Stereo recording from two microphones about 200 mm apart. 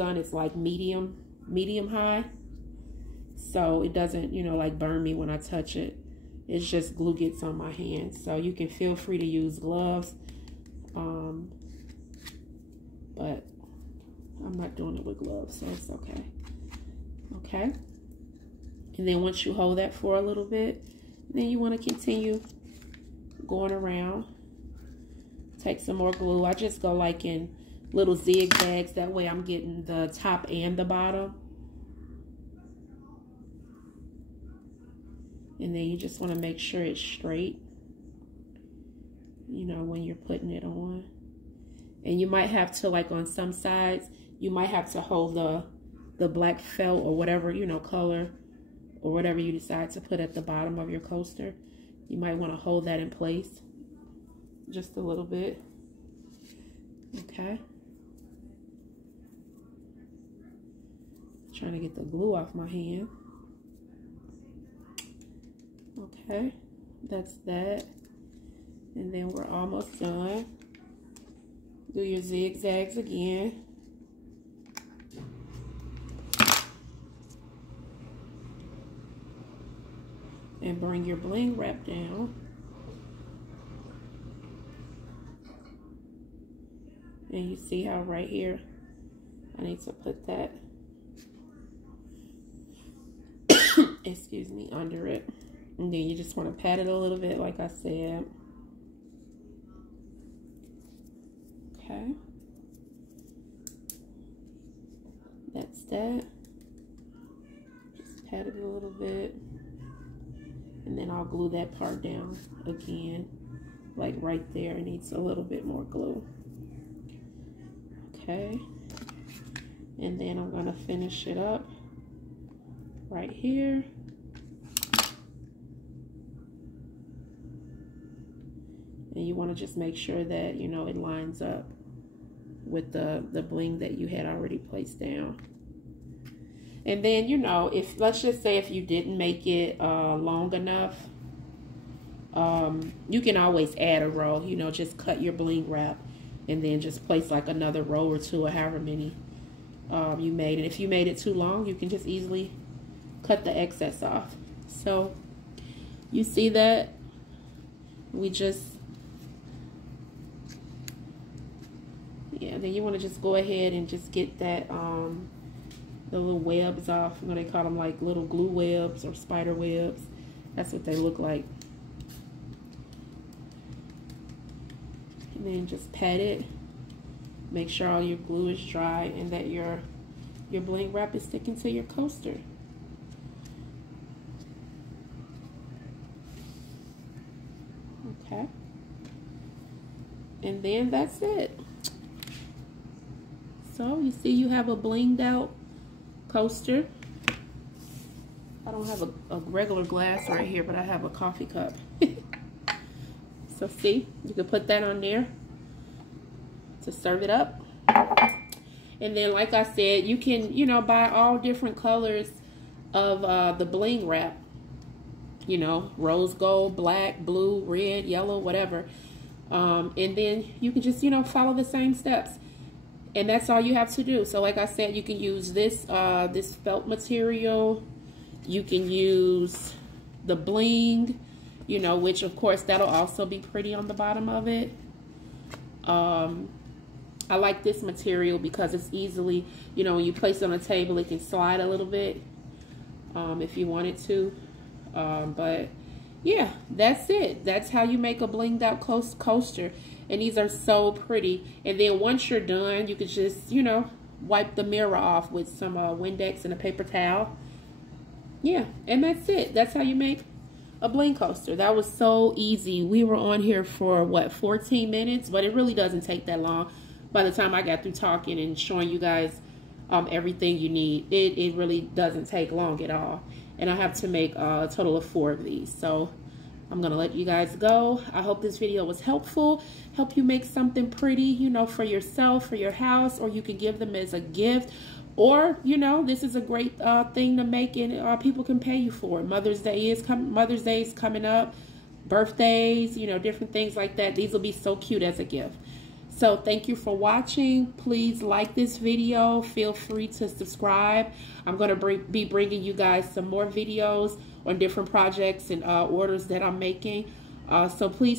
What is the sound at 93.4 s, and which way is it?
Cough, 40° right (ahead or behind).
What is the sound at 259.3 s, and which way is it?
Speech, 60° right (ahead or behind).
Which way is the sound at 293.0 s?
75° right (ahead or behind).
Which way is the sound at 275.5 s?
90° right.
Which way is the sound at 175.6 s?
40° right (ahead or behind).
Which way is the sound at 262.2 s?
75° right (ahead or behind).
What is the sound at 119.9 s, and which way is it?
Speech, 40° right (ahead or behind).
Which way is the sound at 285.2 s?
90° right.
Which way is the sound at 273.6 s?
70° right (ahead or behind).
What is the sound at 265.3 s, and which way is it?
A woman's voice, 90° right.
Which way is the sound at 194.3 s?
65° right (ahead or behind).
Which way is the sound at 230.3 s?
70° right (ahead or behind).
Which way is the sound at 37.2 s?
60° right (ahead or behind).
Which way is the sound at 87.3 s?
40° right (ahead or behind).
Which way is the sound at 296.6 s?
70° right (ahead or behind).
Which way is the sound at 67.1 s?
40° right (ahead or behind).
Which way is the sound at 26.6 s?
90° right.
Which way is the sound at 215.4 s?
60° right (ahead or behind).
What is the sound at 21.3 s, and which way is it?
Speech, 40° right (ahead or behind).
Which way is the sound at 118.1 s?
40° right (ahead or behind).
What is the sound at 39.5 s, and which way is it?
A woman's voice, 35° right (ahead or behind).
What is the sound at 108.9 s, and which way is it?
Speech, 40° right (ahead or behind).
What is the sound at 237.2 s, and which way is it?
A woman's voice, 65° right (ahead or behind).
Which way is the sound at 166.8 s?
35° right (ahead or behind).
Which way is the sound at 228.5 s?
75° right (ahead or behind).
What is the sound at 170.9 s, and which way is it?
Speech, 45° right (ahead or behind).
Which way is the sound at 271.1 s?
80° right.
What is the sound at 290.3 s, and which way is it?
A woman's voice, 35° right (ahead or behind).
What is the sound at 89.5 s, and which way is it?
Speech, 40° right (ahead or behind).